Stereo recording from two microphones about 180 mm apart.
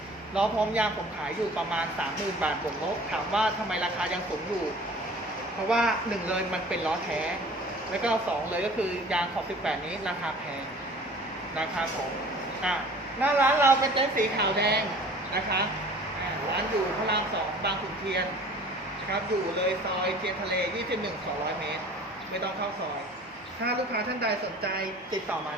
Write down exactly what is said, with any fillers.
ล้อพร้อมยางผมขายอยู่ประมาณ สามหมื่น บาทบวกลบถามว่าทำไมราคายังสูงอยู่เพราะว่าหนึ่งเลยมันเป็นล้อแท้แล้วก็สองเลยก็คือยางขอบสิบแปดนี้ราคาแพงนะครับผมอ่ะหน้าร้านเราเป็นเต็นท์สีขาวแดงนะคะร้านอยู่พระรามสองบางขุนเทียนครับอยู่เลยซอยเทียนทะเลยี่สิบเอ็ด สองร้อยเมตรไม่ต้องเข้าซอยถ้าลูกค้าท่านใดสนใจติดต่อมา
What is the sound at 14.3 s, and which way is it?
Speech, 65° right (ahead or behind).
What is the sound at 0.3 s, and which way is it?
Speech, 5° right (ahead or behind).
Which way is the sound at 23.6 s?
65° right (ahead or behind).